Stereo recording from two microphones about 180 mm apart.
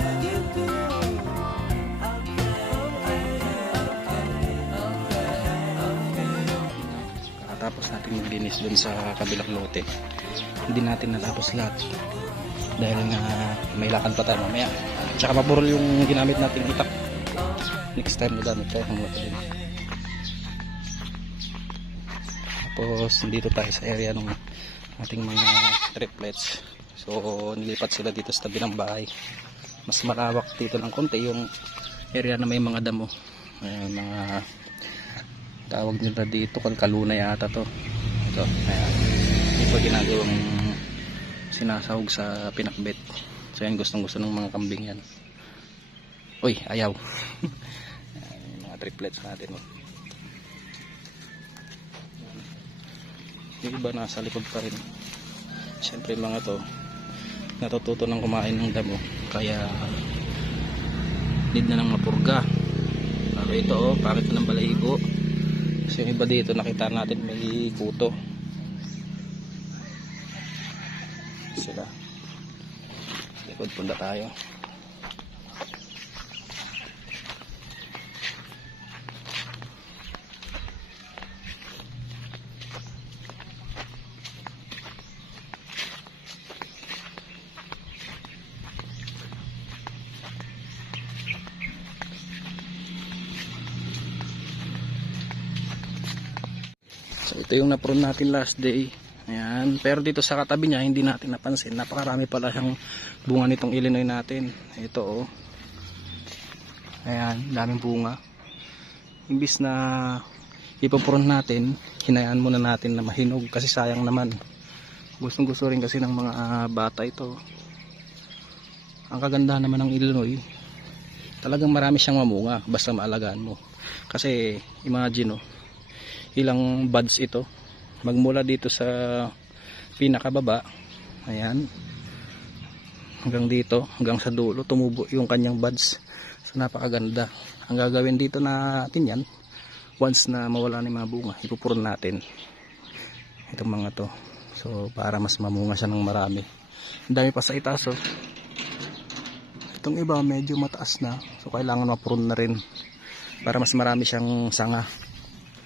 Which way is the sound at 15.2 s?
Centre (ahead or behind).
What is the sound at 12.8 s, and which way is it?
Speech, 5° right (ahead or behind).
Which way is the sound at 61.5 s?
Centre (ahead or behind).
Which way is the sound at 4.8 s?
Centre (ahead or behind).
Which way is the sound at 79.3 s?
Centre (ahead or behind).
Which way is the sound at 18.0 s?
15° right (ahead or behind).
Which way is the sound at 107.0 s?
10° right (ahead or behind).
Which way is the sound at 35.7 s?
20° right (ahead or behind).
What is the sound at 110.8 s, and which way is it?
Speech, 30° right (ahead or behind).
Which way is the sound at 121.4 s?
25° right (ahead or behind).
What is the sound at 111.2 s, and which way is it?
A man's voice, 25° right (ahead or behind).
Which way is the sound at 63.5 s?
Centre (ahead or behind).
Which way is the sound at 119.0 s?
20° right (ahead or behind).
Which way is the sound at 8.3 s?
10° left (ahead or behind).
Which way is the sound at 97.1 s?
20° left (ahead or behind).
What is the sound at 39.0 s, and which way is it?
Music, 65° left (ahead or behind).